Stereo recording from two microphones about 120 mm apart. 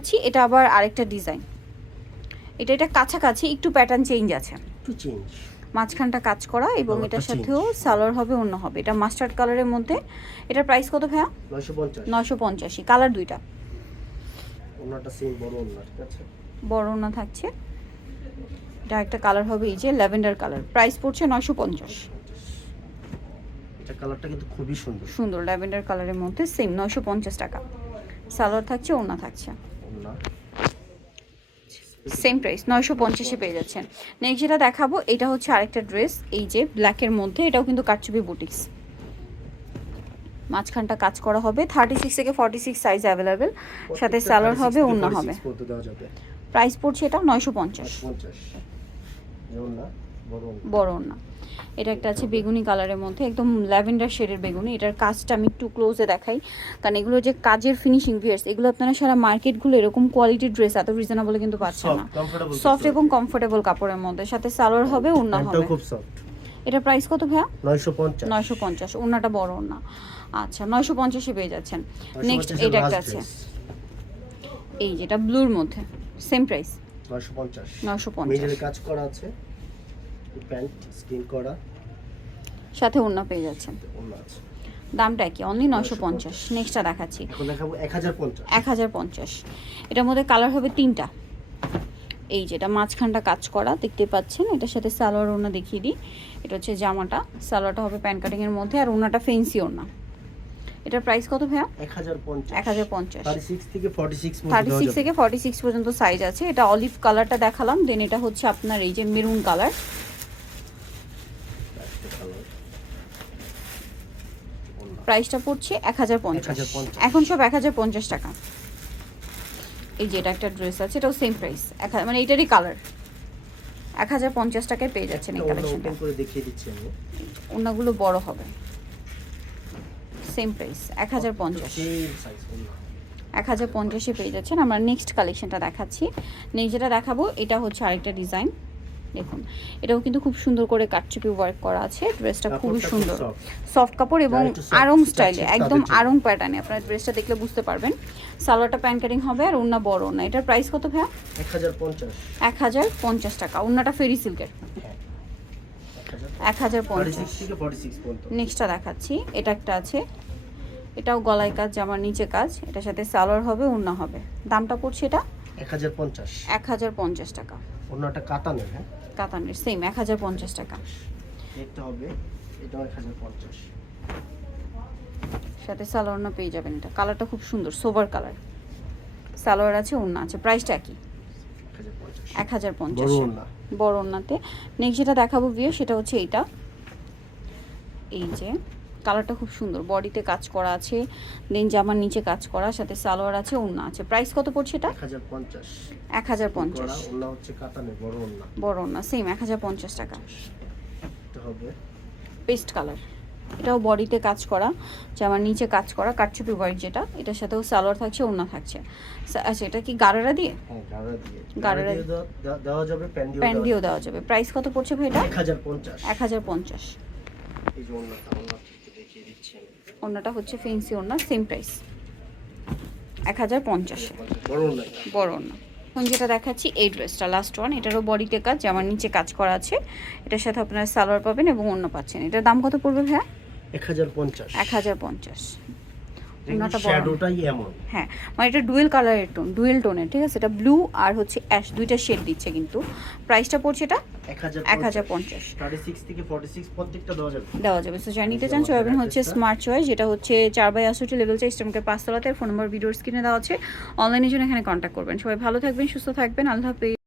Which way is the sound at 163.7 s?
20° right (ahead or behind).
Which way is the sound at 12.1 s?
40° right (ahead or behind).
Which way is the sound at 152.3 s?
40° right (ahead or behind).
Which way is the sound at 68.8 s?
35° right (ahead or behind).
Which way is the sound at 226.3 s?
35° right (ahead or behind).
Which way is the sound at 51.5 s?
45° right (ahead or behind).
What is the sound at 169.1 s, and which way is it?
A woman's voice, 35° right (ahead or behind).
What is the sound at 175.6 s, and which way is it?
A woman's voice, 30° right (ahead or behind).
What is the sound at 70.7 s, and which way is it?
Speech, 45° right (ahead or behind).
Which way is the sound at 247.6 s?
35° right (ahead or behind).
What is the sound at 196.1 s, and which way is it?
A woman's voice, 30° right (ahead or behind).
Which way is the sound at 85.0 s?
40° right (ahead or behind).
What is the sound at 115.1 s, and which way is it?
A woman's voice, 35° right (ahead or behind).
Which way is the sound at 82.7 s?
40° right (ahead or behind).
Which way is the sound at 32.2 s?
30° right (ahead or behind).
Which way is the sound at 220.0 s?
35° right (ahead or behind).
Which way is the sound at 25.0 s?
30° right (ahead or behind).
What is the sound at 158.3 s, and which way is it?
A woman's voice, 35° right (ahead or behind).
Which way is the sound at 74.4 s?
45° right (ahead or behind).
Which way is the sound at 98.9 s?
40° right (ahead or behind).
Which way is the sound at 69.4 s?
20° right (ahead or behind).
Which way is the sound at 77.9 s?
35° right (ahead or behind).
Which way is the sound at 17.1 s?
25° right (ahead or behind).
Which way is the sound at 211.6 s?
40° right (ahead or behind).